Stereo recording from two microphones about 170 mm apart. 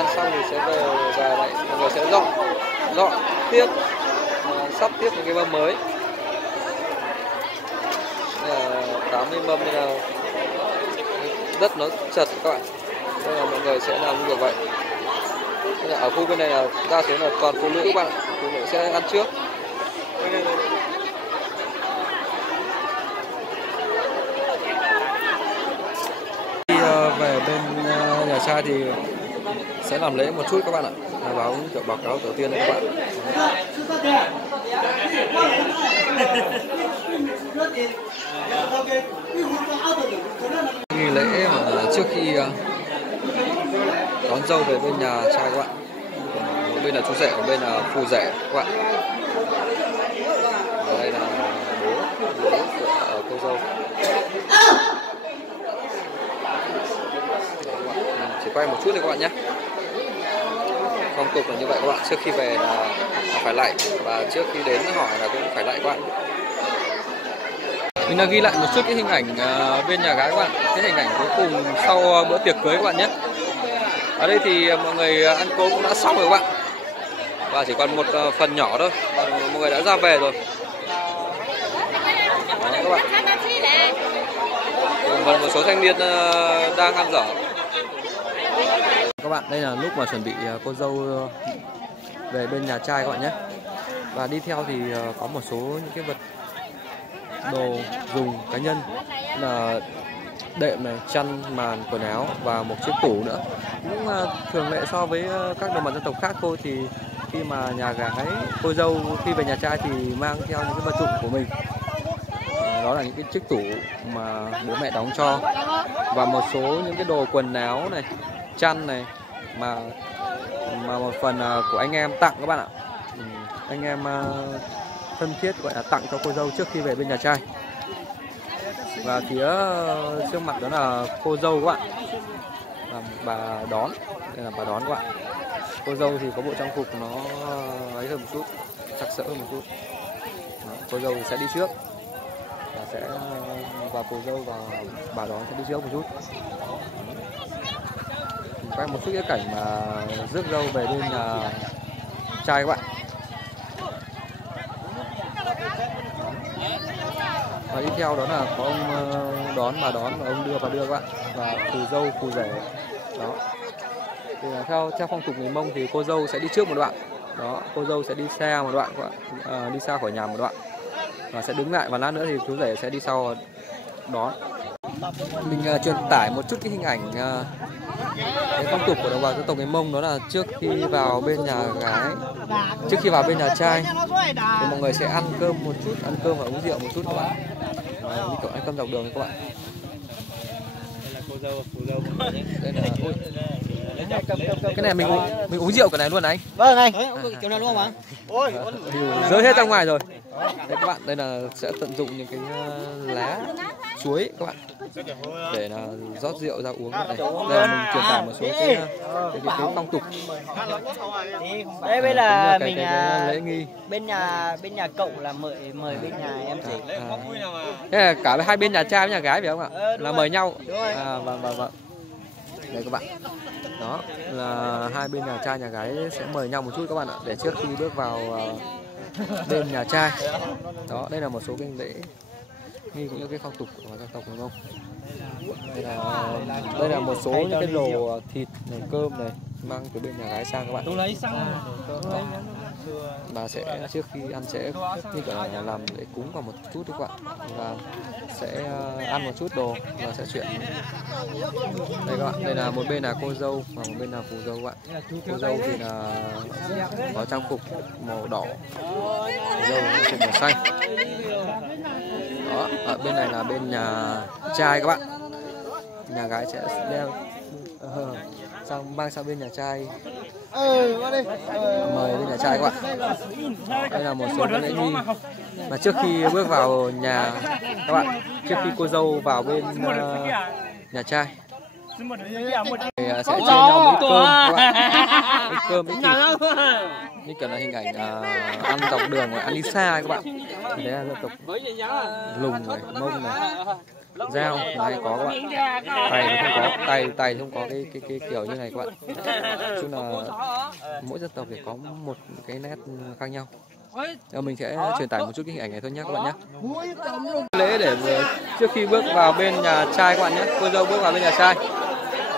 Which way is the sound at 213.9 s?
15° right (ahead or behind).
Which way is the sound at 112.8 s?
20° left (ahead or behind).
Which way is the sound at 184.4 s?
15° left (ahead or behind).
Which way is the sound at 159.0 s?
5° left (ahead or behind).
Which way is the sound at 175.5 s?
15° left (ahead or behind).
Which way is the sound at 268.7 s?
10° left (ahead or behind).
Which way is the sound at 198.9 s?
35° left (ahead or behind).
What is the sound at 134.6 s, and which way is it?
Speech, 15° left (ahead or behind).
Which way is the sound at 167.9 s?
10° left (ahead or behind).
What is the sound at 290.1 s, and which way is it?
Speech, 5° left (ahead or behind).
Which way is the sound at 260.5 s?
50° right (ahead or behind).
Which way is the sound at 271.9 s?
15° left (ahead or behind).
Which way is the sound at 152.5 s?
10° left (ahead or behind).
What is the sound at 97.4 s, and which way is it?
Speech, 5° left (ahead or behind).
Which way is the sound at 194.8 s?
15° left (ahead or behind).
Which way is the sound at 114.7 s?
10° right (ahead or behind).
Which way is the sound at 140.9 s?
10° left (ahead or behind).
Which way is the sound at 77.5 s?
5° right (ahead or behind).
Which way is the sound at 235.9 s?
15° left (ahead or behind).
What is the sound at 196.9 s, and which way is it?
Speech, 45° left (ahead or behind).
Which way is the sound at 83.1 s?
65° right (ahead or behind).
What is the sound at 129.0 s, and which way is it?
Speech, 15° left (ahead or behind).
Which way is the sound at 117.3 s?
5° left (ahead or behind).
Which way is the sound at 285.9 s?
20° left (ahead or behind).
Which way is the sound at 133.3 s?
10° left (ahead or behind).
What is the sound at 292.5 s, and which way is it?
Speech, 15° right (ahead or behind).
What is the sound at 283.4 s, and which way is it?
Speech, 20° right (ahead or behind).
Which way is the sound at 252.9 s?
5° left (ahead or behind).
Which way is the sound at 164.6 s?
5° left (ahead or behind).